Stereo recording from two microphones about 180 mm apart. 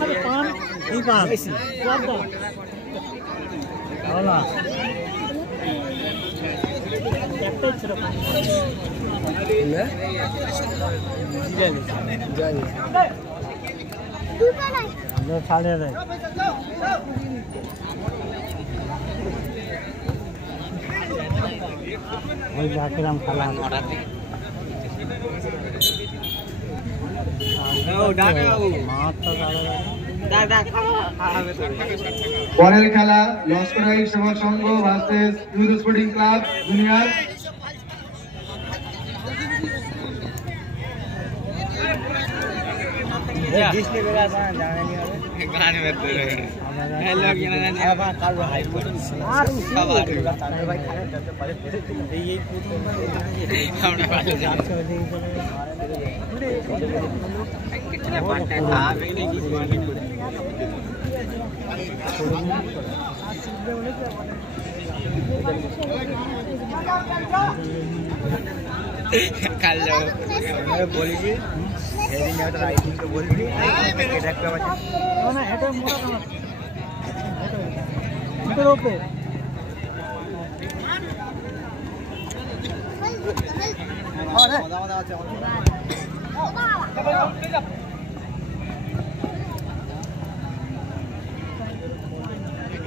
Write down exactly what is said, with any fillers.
जाकिराम खाला পরের খেলা লস্করাই সেবা সংঘ versus youth sporting club junior. কালো বলবি সেদিন একটা রাইটিং তো বলবি এটা একটা বাজে না এটা মোড়া না এটা ওপে আরে দাও দাও আছে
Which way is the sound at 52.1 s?
45° left (ahead or behind).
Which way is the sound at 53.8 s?
40° right (ahead or behind).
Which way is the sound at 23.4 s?
35° right (ahead or behind).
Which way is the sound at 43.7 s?
45° right (ahead or behind).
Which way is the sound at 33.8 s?
25° right (ahead or behind).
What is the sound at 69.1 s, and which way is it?
A man's voice, 65° right (ahead or behind).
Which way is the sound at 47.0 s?
70° right (ahead or behind).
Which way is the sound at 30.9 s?
30° right (ahead or behind).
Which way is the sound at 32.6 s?
35° right (ahead or behind).